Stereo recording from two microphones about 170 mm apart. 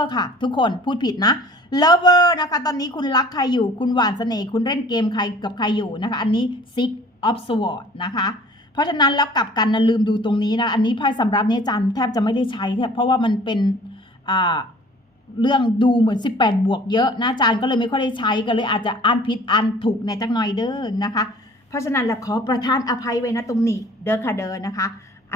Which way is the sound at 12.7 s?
30° left (ahead or behind).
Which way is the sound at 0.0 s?
25° left (ahead or behind).